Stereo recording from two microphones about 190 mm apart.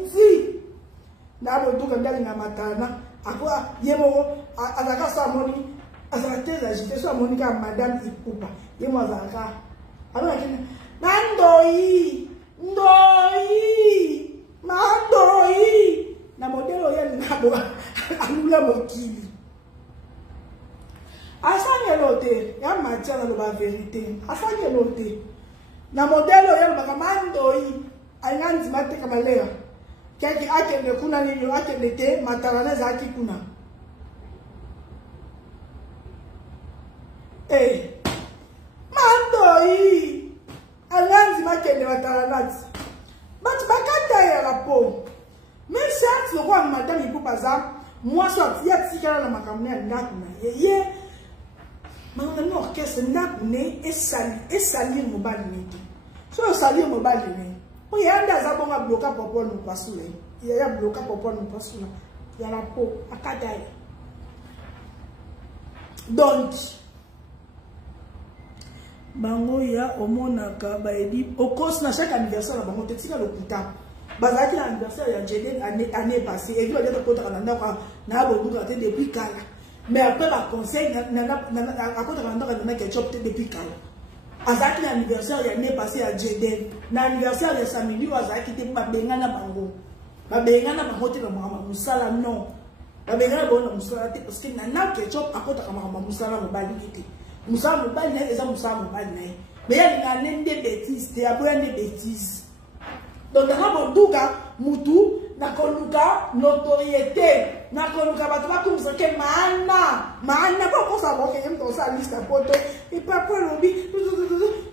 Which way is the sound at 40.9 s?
15° left (ahead or behind).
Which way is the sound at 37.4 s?
15° left (ahead or behind).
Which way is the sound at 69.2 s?
10° left (ahead or behind).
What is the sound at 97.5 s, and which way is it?
A man's voice, 20° left (ahead or behind).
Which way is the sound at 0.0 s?
20° left (ahead or behind).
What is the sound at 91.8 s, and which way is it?
A man's voice, 15° left (ahead or behind).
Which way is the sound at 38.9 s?
20° left (ahead or behind).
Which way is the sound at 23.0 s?
15° left (ahead or behind).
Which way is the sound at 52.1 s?
15° left (ahead or behind).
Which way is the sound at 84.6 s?
20° left (ahead or behind).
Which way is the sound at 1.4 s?
15° left (ahead or behind).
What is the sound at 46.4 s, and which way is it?
A man's voice, 15° left (ahead or behind).